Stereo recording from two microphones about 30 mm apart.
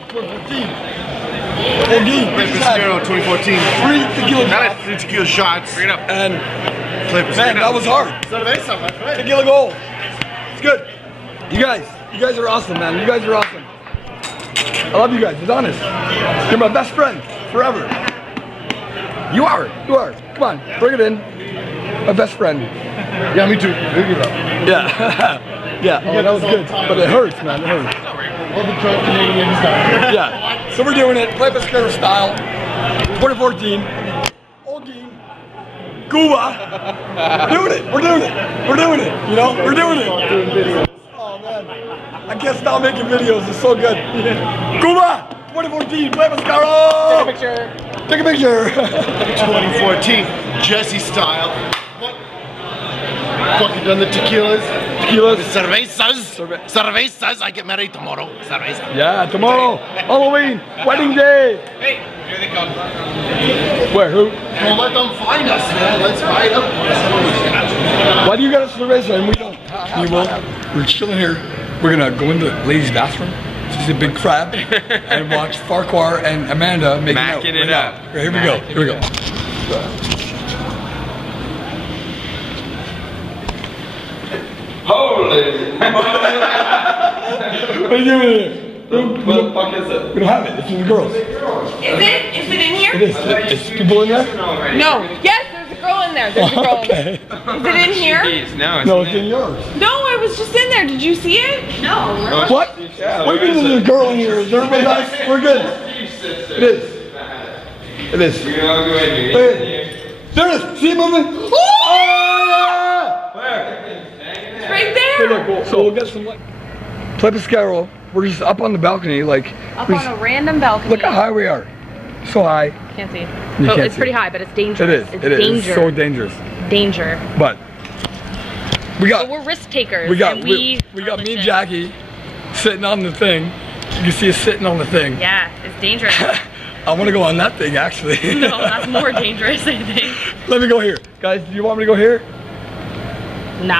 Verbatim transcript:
And you, Pesquero twenty fourteen. Three tequila shots. Three tequila shots. Bring it up. And man, that was hard. Tequila gold. It's good. You guys, you guys are awesome, man. You guys are awesome. I love you guys. It's honest. You're my best friend forever. You are. You are. Come on, bring it in. My best friend. Yeah, me too. Bring it up. Yeah. Yeah. Oh, that was good. But it hurts, man. It hurts. All the drunk Canadian style. Yeah. So we're doing it. Play Pesquero style. twenty fourteen. Old game. Cuba. We're doing it. We're doing it. We're doing it. You know, we're doing it. Oh man, I can't stop making videos. It's so good. Cuba. twenty fourteen. Play Pesquero. Take a picture. Take a picture. twenty fourteen. Jesse style. What? Fucking done the tequilas. Tequilas. The cervezas. Cerve cervezas. I get married tomorrow. Cerveza. Yeah, tomorrow. Halloween. Wedding day. Hey, here they come. Where? Who? Well, let them find us, man. Let's find them. Why do you got a cerveza and we don't? You will. We're chilling here. We're gonna go into the ladies' bathroom. She's a big crab, and watch Farquhar and Amanda making out. Macking it up. Right, here we go. Here we go. Holy! What are you doing here? What the fuck is it? We don't have it. It's for the girls. Is it? Is it in here? It is. Is people in there? No. Yes, there's a girl in there. There's a girl. Okay. Is it in here? No, it's, no, it's in yours. No, it was just in there. Did you see it? No. What? Yeah, what do you mean there's a girl in here? Is everybody nice? We're good. It is. It is. We're gonna go in here. There it is. See it moving? Oh, yeah! Where? It's right there. Hey, look, so we'll get some light. Play Pesquero. We're just up on the balcony, like up on a random balcony. Look how high we are. So high. Can't see. You so can't it's see. Pretty high, but it's dangerous. It is. It's it is. Danger. It's so dangerous. Danger. But we got. So we're risk takers. We got. And we, we, we got me and Jackie sitting on the thing. You can see us sitting on the thing. Yeah, it's dangerous. I want to go on that thing actually. No, that's more dangerous, I think. Let me go here, guys. Do you want me to go here?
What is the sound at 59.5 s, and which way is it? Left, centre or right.
A man's voice, left.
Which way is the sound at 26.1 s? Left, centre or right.
Left.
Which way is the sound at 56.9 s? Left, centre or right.
Left.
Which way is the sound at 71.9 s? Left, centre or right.
Centre.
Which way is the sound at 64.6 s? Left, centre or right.
Left.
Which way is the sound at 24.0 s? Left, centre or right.
Centre.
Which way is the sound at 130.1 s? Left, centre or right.
Centre.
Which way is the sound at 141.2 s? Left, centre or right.
Left.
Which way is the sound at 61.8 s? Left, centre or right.
Left.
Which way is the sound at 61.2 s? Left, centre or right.
Centre.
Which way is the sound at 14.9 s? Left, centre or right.
Centre.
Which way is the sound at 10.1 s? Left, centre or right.
Left.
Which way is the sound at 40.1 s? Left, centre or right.
Left.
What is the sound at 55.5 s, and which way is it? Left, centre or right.
A man's voice, centre.